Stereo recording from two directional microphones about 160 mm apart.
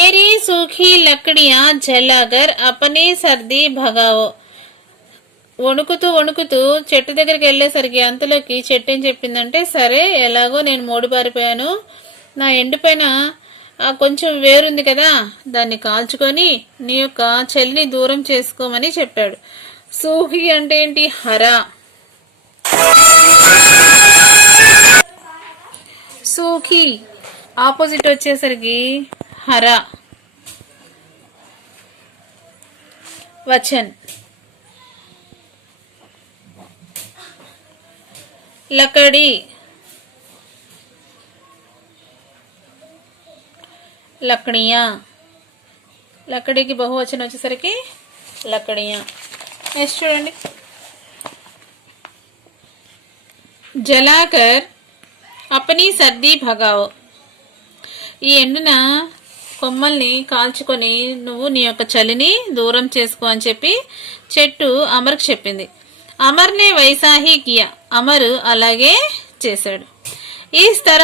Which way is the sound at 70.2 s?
40° left (ahead or behind).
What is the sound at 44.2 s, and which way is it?
A woman's voice, 35° left (ahead or behind).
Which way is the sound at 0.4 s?
40° left (ahead or behind).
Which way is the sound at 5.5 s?
40° left (ahead or behind).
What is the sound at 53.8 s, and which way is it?
Speech, 40° left (ahead or behind).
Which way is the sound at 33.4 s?
45° left (ahead or behind).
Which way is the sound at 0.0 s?
40° left (ahead or behind).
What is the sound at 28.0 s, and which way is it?
A woman's voice, 40° left (ahead or behind).